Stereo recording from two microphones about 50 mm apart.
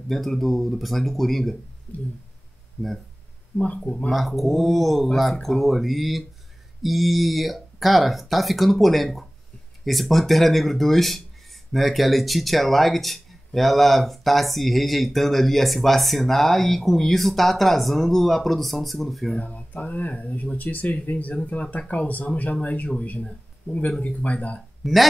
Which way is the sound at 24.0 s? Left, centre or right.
Left.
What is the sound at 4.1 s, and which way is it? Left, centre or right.
Speech, centre.